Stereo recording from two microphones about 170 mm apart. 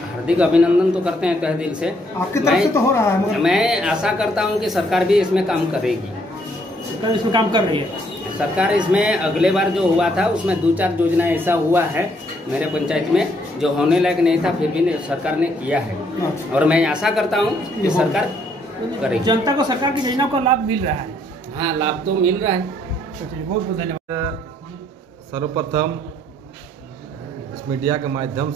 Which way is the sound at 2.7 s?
15° left (ahead or behind).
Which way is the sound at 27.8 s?
25° right (ahead or behind).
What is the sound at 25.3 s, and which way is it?
A woman's voice, 20° right (ahead or behind).